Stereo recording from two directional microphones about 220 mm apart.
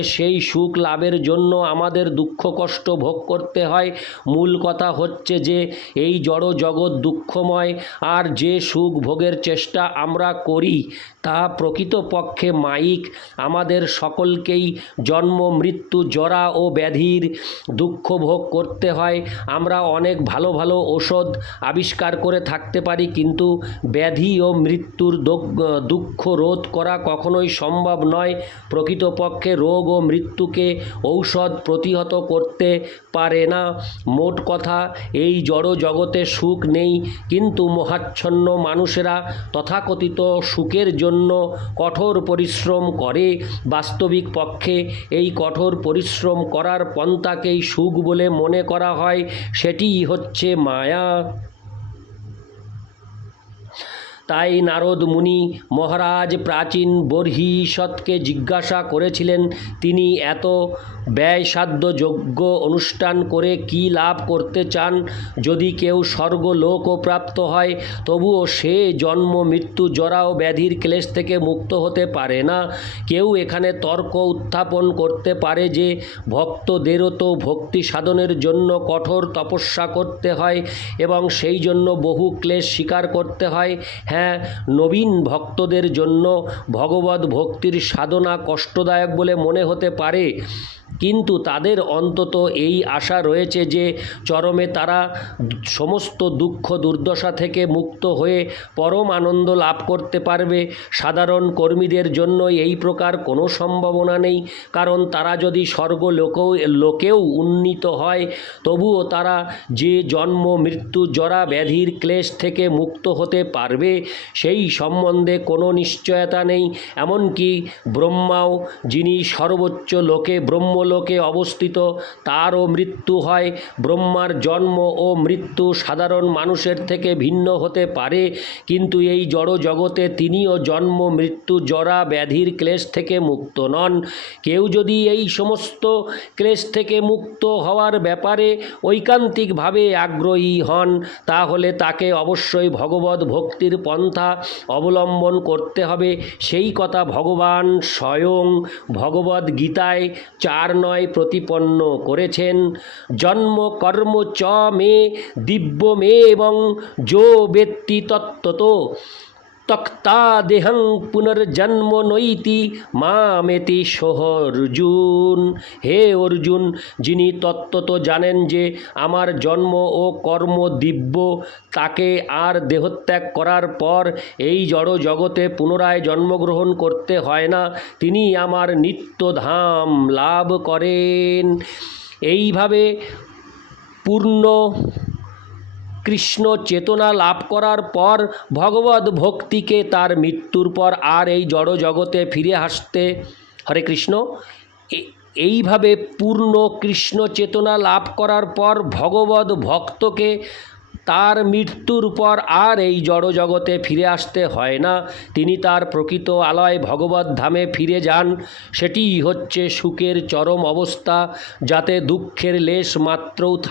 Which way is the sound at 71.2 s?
50° left (ahead or behind).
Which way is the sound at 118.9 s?
50° left (ahead or behind).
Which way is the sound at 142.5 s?
50° left (ahead or behind).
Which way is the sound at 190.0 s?
50° left (ahead or behind).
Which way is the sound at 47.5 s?
45° left (ahead or behind).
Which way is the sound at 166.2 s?
50° left (ahead or behind).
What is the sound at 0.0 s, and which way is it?
Speech, 50° left (ahead or behind).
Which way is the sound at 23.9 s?
50° left (ahead or behind).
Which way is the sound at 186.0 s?
45° left (ahead or behind).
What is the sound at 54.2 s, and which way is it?
Speech, 50° left (ahead or behind).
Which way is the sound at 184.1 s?
45° left (ahead or behind).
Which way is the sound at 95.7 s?
45° left (ahead or behind).